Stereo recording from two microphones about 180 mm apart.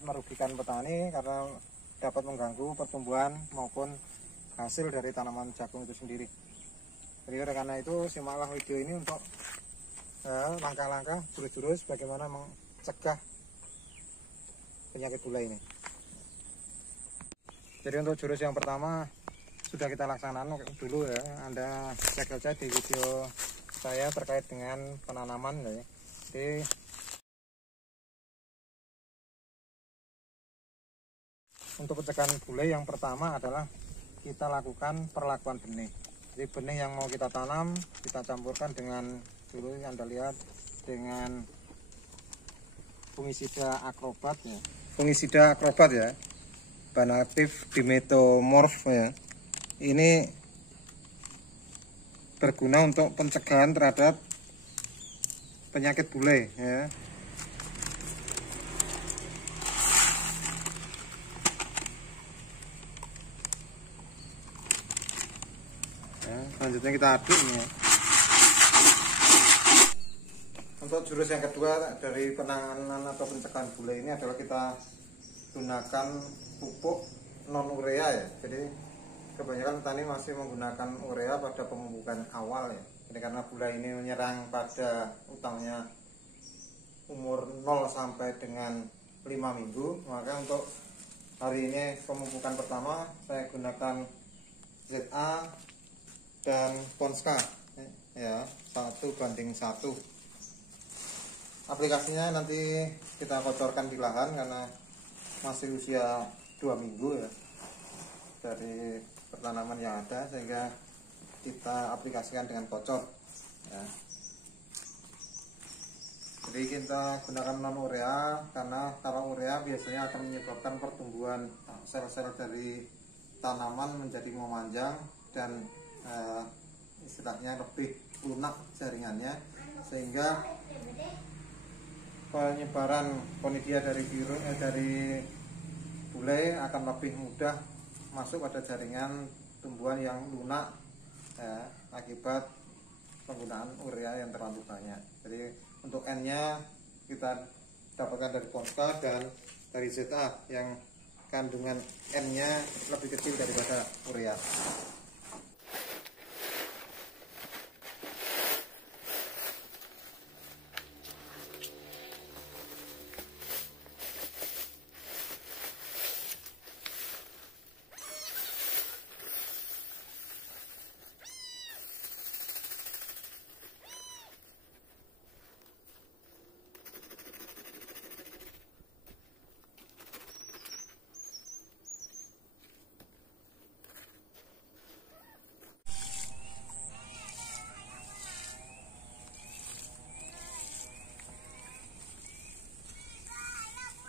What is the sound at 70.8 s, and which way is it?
A man's voice, 10° left (ahead or behind).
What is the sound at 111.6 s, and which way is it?
Speech, 20° left (ahead or behind).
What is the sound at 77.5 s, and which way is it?
A man's voice, 10° left (ahead or behind).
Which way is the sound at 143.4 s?
10° left (ahead or behind).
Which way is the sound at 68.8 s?
10° left (ahead or behind).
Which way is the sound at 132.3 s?
10° left (ahead or behind).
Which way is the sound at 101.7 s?
20° left (ahead or behind).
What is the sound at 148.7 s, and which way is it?
Speech, 45° left (ahead or behind).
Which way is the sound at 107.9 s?
15° left (ahead or behind).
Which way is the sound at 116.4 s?
5° left (ahead or behind).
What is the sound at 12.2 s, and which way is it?
Speech, 20° left (ahead or behind).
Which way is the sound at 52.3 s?
65° left (ahead or behind).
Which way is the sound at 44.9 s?
60° left (ahead or behind).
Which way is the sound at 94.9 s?
35° left (ahead or behind).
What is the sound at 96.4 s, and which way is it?
Speech, 45° left (ahead or behind).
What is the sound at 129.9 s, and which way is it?
Speech, 20° left (ahead or behind).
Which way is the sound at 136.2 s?
10° left (ahead or behind).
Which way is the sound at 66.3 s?
50° left (ahead or behind).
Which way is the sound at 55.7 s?
55° left (ahead or behind).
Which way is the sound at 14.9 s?
35° left (ahead or behind).